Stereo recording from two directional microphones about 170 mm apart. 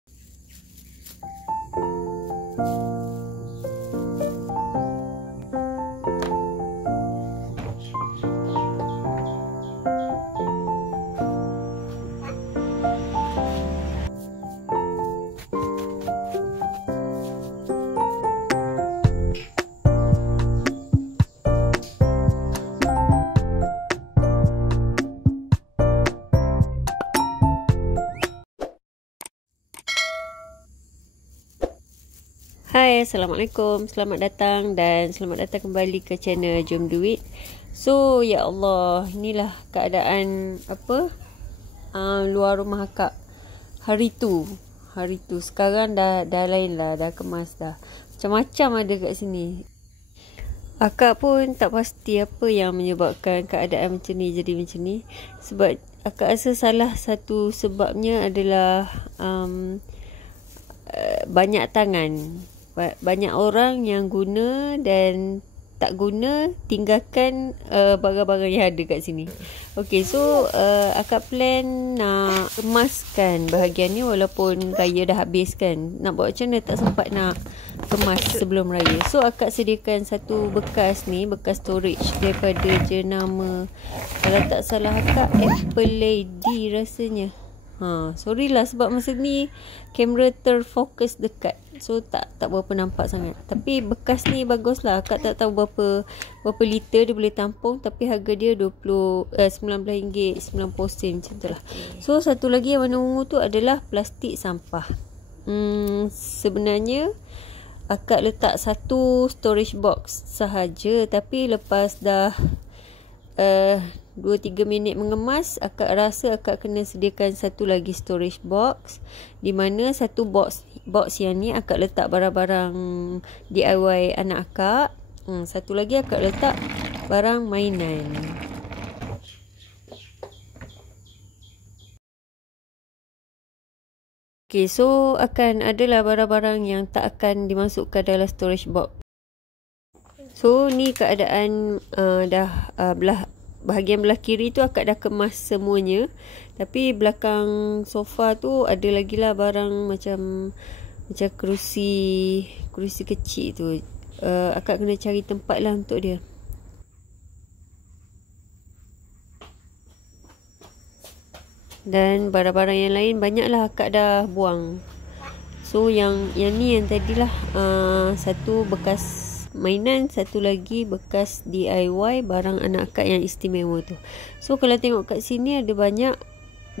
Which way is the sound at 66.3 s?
45° left (ahead or behind).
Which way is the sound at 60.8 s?
40° left (ahead or behind).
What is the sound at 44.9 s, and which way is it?
A woman's voice, 25° left (ahead or behind).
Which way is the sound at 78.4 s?
40° left (ahead or behind).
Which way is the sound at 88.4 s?
40° left (ahead or behind).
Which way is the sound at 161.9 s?
45° left (ahead or behind).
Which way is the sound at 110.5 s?
35° left (ahead or behind).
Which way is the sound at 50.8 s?
45° left (ahead or behind).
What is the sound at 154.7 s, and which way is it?
Speech, 40° left (ahead or behind).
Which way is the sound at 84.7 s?
40° left (ahead or behind).